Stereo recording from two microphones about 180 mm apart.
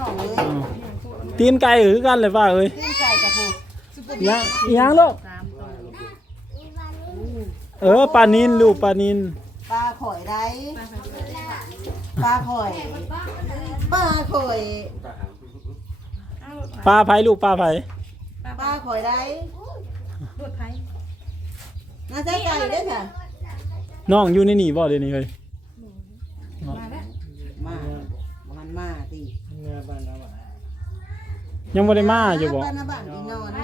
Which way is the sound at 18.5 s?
30° right (ahead or behind).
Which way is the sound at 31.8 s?
5° right (ahead or behind).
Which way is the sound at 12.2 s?
20° left (ahead or behind).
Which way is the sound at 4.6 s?
15° left (ahead or behind).